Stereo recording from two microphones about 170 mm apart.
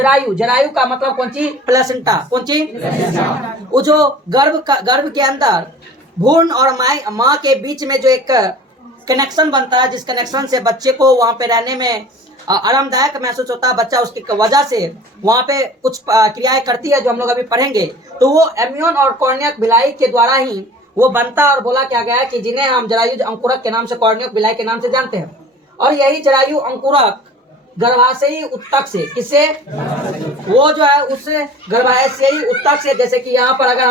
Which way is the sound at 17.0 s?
15° right (ahead or behind).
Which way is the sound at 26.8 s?
35° right (ahead or behind).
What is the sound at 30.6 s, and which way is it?
A man's voice, 30° right (ahead or behind).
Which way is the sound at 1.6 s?
20° right (ahead or behind).